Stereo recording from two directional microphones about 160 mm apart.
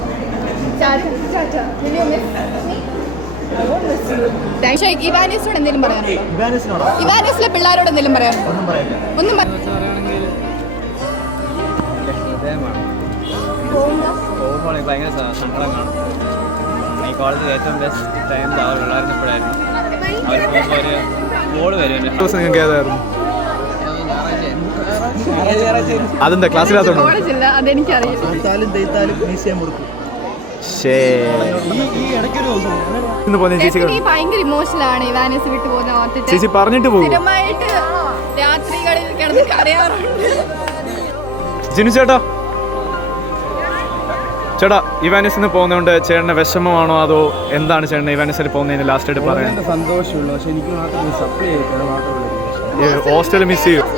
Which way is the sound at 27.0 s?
70° right (ahead or behind).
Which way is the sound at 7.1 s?
30° left (ahead or behind).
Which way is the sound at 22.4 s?
5° left (ahead or behind).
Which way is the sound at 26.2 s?
5° left (ahead or behind).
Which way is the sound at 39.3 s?
80° right.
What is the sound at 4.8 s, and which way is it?
A woman's voice, 40° left (ahead or behind).